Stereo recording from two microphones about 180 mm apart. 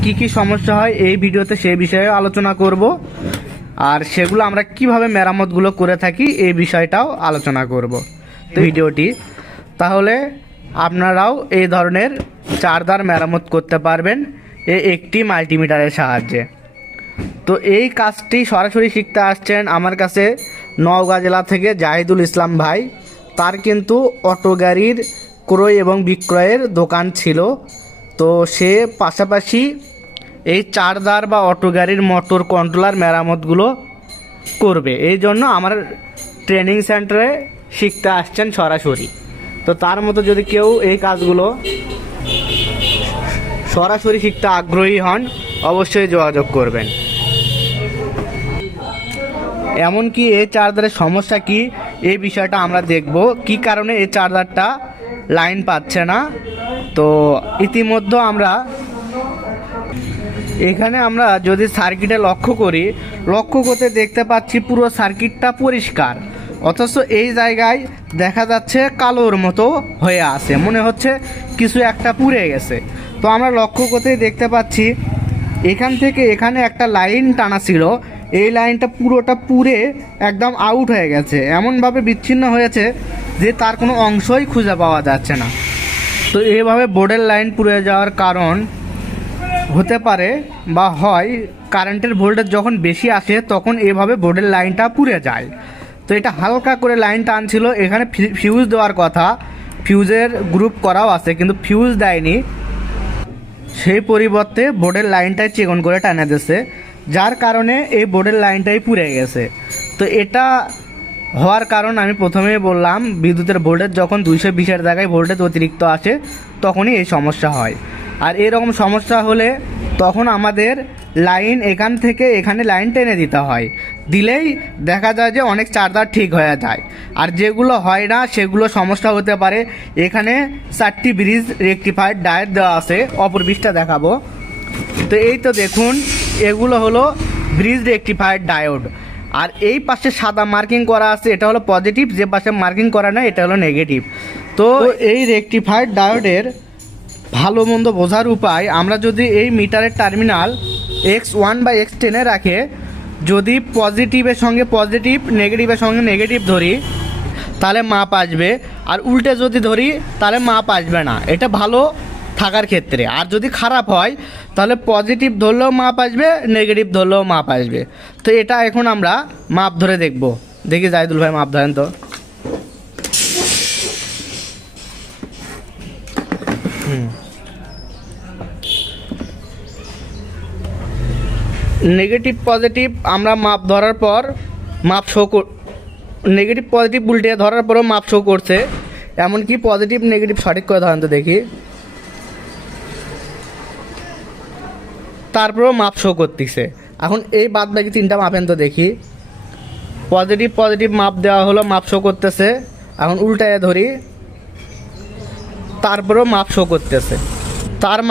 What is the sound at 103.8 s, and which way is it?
Speech, centre (ahead or behind).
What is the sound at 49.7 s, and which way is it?
Speech, 20° left (ahead or behind).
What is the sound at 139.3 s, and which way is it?
Speech, 5° left (ahead or behind).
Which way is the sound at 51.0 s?
20° left (ahead or behind).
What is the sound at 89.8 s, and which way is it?
Speech, centre (ahead or behind).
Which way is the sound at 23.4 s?
10° left (ahead or behind).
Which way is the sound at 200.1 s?
10° right (ahead or behind).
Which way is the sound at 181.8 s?
5° right (ahead or behind).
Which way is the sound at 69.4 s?
Centre (ahead or behind).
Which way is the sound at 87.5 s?
10° left (ahead or behind).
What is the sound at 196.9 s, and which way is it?
Speech, 25° right (ahead or behind).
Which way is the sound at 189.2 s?
20° right (ahead or behind).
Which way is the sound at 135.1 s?
Centre (ahead or behind).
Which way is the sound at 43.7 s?
20° left (ahead or behind).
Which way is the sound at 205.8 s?
15° right (ahead or behind).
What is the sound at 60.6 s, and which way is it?
A man's voice, 15° left (ahead or behind).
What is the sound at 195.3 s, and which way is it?
A man's voice, 5° right (ahead or behind).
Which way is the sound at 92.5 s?
Centre (ahead or behind).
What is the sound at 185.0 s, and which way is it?
A man's voice, 10° right (ahead or behind).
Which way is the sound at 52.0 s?
Centre (ahead or behind).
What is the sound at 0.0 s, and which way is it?
Speech, centre (ahead or behind).